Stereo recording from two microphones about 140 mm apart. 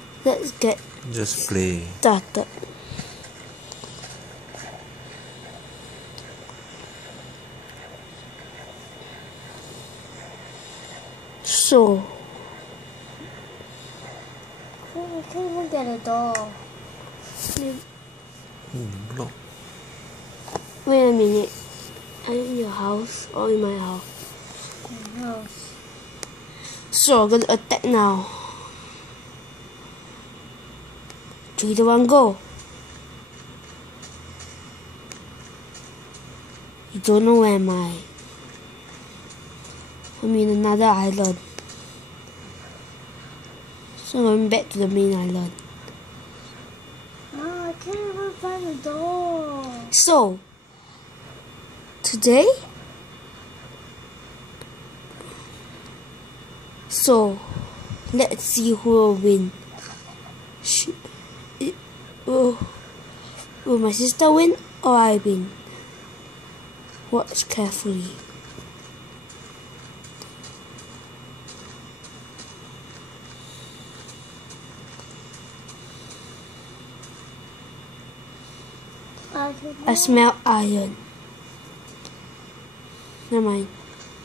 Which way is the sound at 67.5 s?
45° left (ahead or behind).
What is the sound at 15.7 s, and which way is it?
Speech, 35° left (ahead or behind).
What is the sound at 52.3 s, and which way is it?
A woman's voice, 30° left (ahead or behind).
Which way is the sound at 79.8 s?
45° left (ahead or behind).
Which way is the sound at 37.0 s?
50° left (ahead or behind).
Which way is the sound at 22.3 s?
40° left (ahead or behind).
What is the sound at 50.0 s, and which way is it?
A woman's voice, 45° left (ahead or behind).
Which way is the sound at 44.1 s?
50° left (ahead or behind).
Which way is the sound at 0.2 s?
40° left (ahead or behind).